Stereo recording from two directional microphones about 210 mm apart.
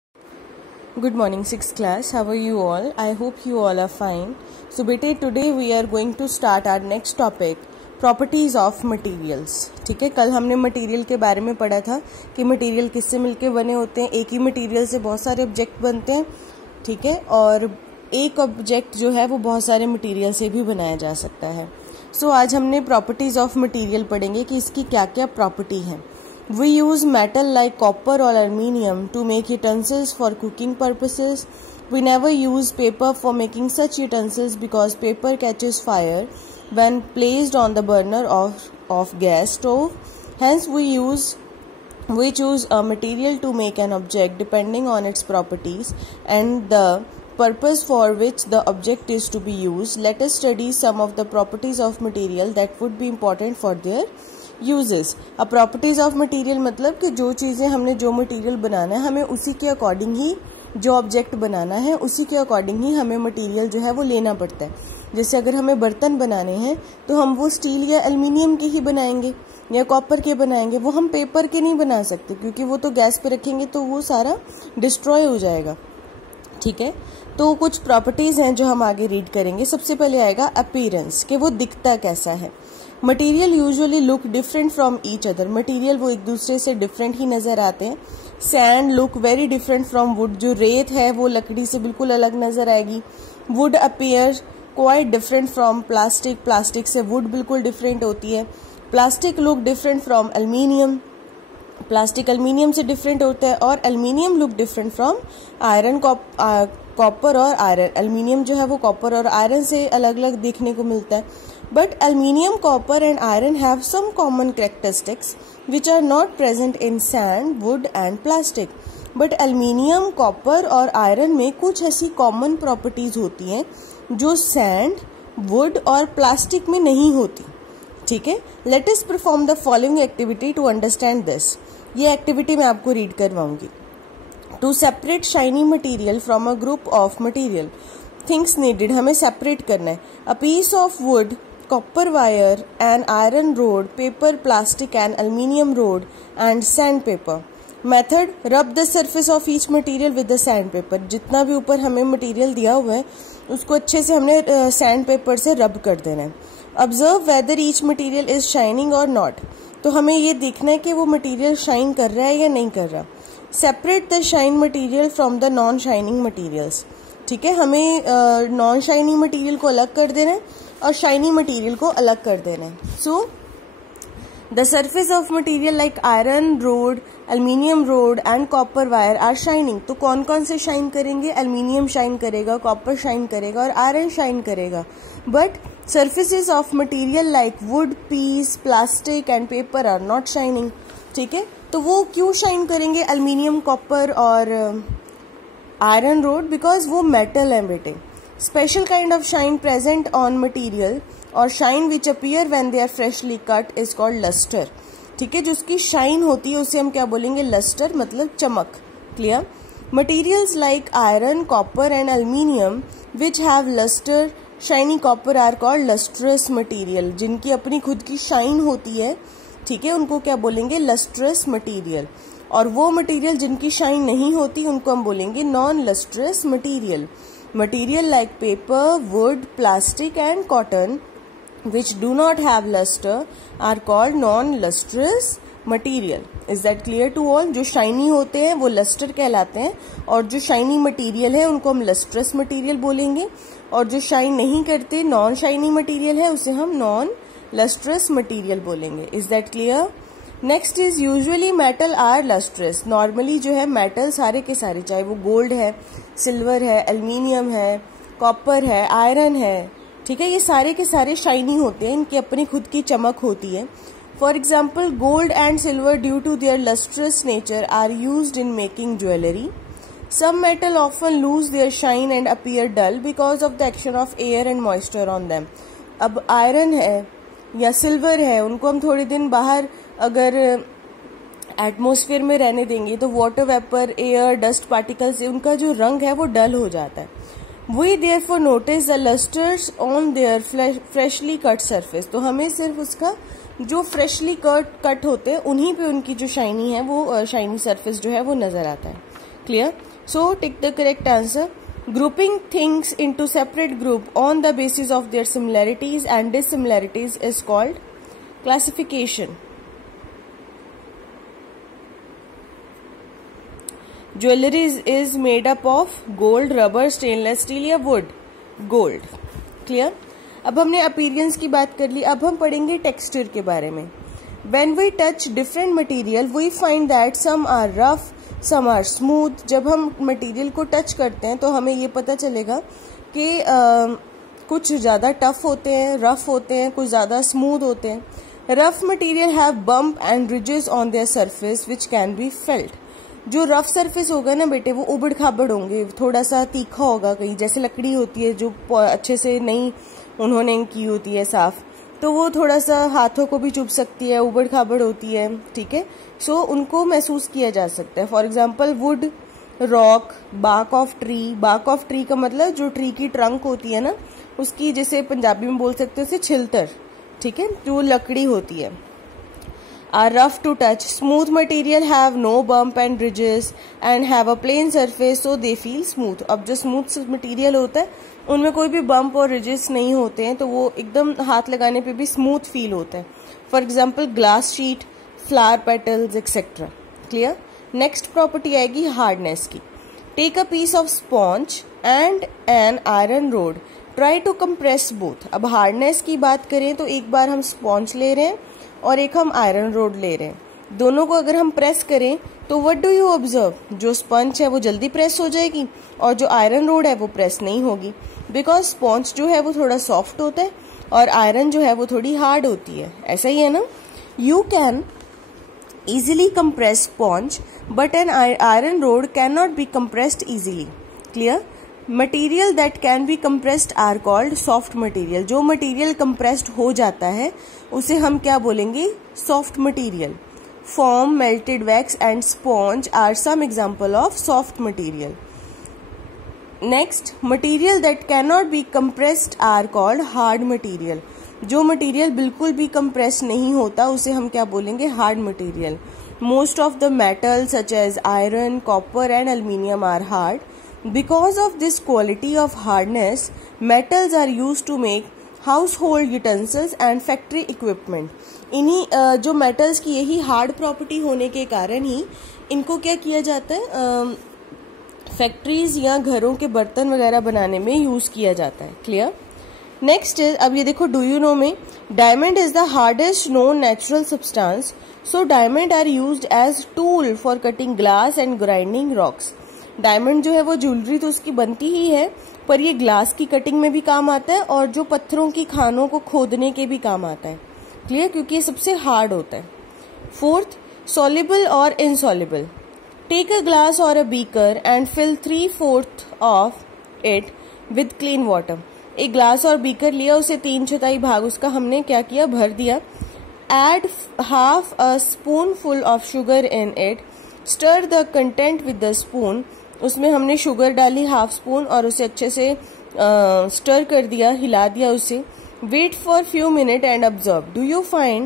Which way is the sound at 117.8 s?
25° left (ahead or behind).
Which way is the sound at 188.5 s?
20° left (ahead or behind).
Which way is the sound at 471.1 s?
15° left (ahead or behind).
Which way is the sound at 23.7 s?
20° left (ahead or behind).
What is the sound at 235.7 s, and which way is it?
A woman's voice, 25° left (ahead or behind).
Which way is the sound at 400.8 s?
10° left (ahead or behind).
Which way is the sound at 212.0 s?
20° left (ahead or behind).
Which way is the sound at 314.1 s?
25° left (ahead or behind).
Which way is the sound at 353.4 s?
15° left (ahead or behind).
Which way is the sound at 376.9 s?
15° left (ahead or behind).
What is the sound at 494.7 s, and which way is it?
A woman's voice, 20° left (ahead or behind).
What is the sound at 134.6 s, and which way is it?
A woman's voice, 20° left (ahead or behind).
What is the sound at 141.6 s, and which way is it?
A woman's voice, 25° left (ahead or behind).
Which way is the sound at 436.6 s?
20° left (ahead or behind).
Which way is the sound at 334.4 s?
20° left (ahead or behind).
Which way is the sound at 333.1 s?
20° left (ahead or behind).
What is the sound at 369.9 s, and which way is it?
A woman's voice, 15° left (ahead or behind).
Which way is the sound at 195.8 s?
20° left (ahead or behind).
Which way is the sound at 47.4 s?
20° left (ahead or behind).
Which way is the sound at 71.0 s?
15° left (ahead or behind).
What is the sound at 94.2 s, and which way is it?
A woman's voice, 25° left (ahead or behind).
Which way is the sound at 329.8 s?
10° left (ahead or behind).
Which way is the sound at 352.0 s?
15° left (ahead or behind).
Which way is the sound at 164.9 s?
25° left (ahead or behind).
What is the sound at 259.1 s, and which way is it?
A woman's voice, 25° left (ahead or behind).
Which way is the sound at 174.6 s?
15° left (ahead or behind).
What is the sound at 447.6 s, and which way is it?
A woman's voice, 15° left (ahead or behind).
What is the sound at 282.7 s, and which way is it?
A woman's voice, 20° left (ahead or behind).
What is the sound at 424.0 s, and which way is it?
Speech, 15° left (ahead or behind).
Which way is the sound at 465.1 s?
25° left (ahead or behind).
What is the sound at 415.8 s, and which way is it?
A woman's voice, 15° left (ahead or behind).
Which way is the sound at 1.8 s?
20° left (ahead or behind).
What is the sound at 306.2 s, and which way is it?
A woman's voice, 20° left (ahead or behind).